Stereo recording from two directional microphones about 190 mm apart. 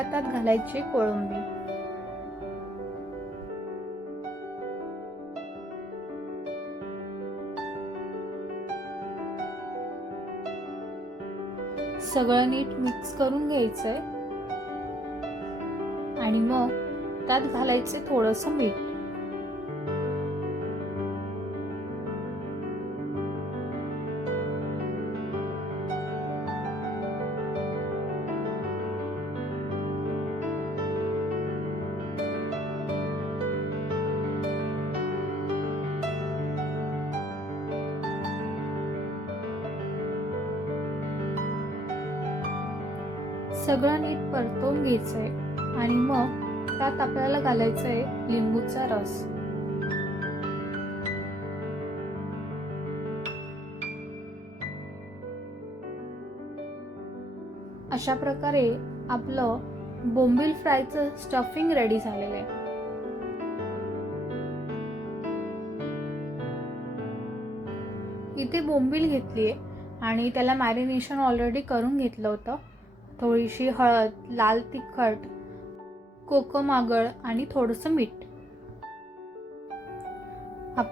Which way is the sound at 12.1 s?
20° right (ahead or behind).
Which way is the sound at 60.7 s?
15° right (ahead or behind).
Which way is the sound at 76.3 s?
10° right (ahead or behind).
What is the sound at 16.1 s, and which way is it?
A woman's voice, 20° right (ahead or behind).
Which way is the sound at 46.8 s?
15° right (ahead or behind).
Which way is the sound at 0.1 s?
10° right (ahead or behind).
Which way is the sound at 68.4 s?
15° right (ahead or behind).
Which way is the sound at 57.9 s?
15° right (ahead or behind).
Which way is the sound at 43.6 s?
15° right (ahead or behind).